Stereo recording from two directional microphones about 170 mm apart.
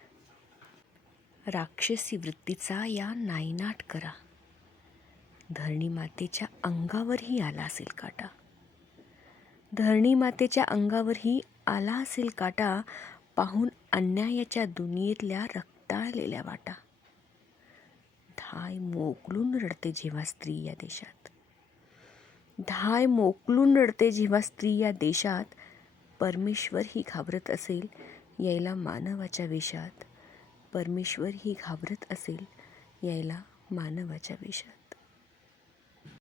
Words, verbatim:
राक्षसी वृत्तीचा या नायनाट करा. धरणी मातेच्या अंगावरही आला असेल काटा. धरणी मातेच्या अंगावरही आला असेल काटा, पाहून अन्यायाच्या दुनियेतल्या रक्ताळलेल्या वाटा. धाय मोकलून रडते जेव्हा स्त्री या देशात. धाय मोकलून रडते जेव्हा स्त्री या देशात. परमेश्वरही घाबरत असेल यायला मानवाच्या वेशात. परमेश्वरही घाबरत असेल यायला मानवाच्या वेशात.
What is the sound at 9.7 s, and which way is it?
Speech, 15° left (ahead or behind).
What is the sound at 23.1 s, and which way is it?
Speech, 5° left (ahead or behind).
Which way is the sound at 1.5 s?
10° left (ahead or behind).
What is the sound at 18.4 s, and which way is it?
Speech, 15° left (ahead or behind).